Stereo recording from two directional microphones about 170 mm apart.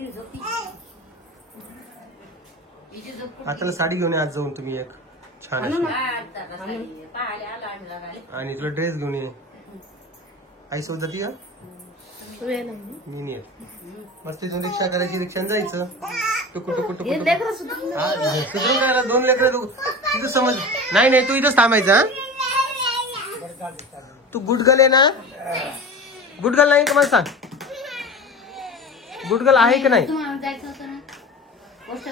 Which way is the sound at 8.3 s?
15° right (ahead or behind).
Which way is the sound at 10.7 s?
20° right (ahead or behind).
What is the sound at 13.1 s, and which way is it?
Speech, 15° right (ahead or behind).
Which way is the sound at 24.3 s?
20° left (ahead or behind).